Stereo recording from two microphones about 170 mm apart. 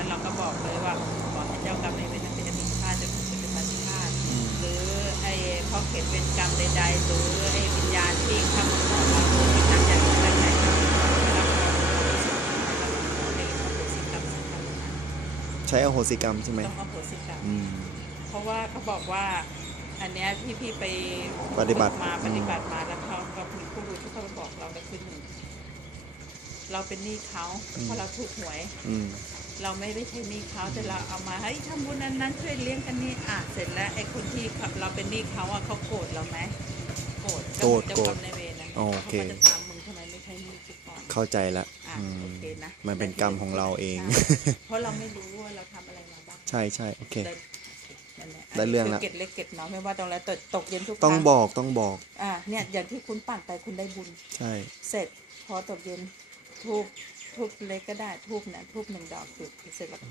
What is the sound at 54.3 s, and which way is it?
Speech, 50° right (ahead or behind).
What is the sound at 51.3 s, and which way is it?
Speech, 40° right (ahead or behind).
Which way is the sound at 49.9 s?
20° right (ahead or behind).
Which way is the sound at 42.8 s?
55° right (ahead or behind).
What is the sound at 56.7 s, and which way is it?
Speech, 15° right (ahead or behind).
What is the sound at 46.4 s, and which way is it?
Speech, 45° right (ahead or behind).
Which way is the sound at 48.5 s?
35° right (ahead or behind).